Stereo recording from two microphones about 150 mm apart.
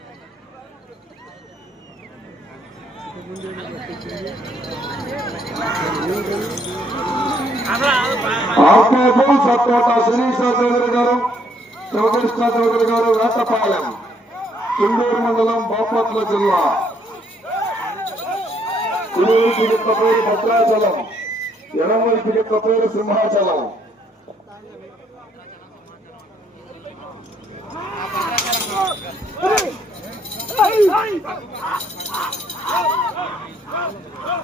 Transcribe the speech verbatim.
ఆపేపు సపోట శిరీష చౌదరి గారు చౌదరిష్ట చౌదరి గారు వేటపాలెం కుండూరు మండలం బాపట్ల జిల్లా కుడివైపు యొక్క పేరు భద్రాచలం ఎడమవైపు యొక్క పేరు సింహాచలం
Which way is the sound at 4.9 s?
Centre (ahead or behind).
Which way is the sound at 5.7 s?
Centre (ahead or behind).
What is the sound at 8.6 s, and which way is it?
A man's voice, 5° left (ahead or behind).